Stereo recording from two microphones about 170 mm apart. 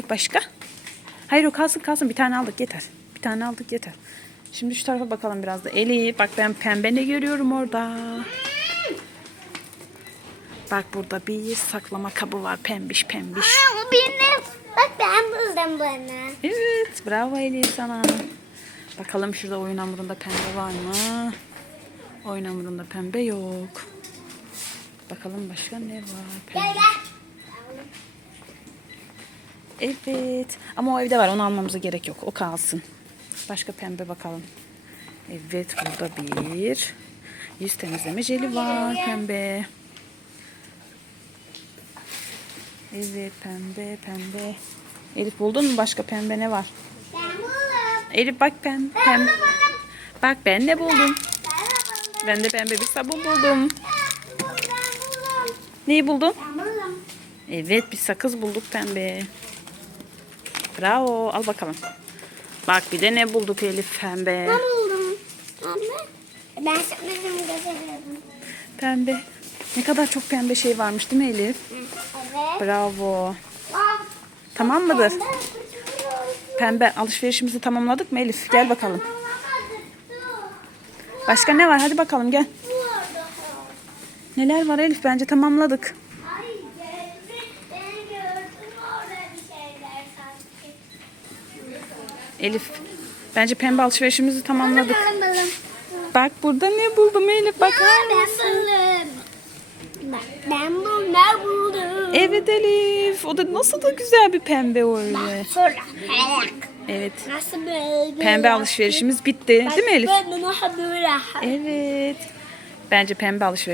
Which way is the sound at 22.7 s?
5° right (ahead or behind).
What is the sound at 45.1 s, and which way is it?
Speech, 25° right (ahead or behind).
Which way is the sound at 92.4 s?
Centre (ahead or behind).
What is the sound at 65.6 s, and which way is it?
Speech, 25° right (ahead or behind).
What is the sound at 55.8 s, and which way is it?
A woman's voice, centre (ahead or behind).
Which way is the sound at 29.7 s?
5° right (ahead or behind).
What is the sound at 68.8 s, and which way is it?
Speech, 10° right (ahead or behind).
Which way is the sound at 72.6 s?
5° right (ahead or behind).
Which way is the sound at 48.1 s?
5° right (ahead or behind).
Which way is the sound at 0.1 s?
5° right (ahead or behind).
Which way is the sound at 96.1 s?
20° right (ahead or behind).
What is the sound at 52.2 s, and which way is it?
A woman's voice, 5° right (ahead or behind).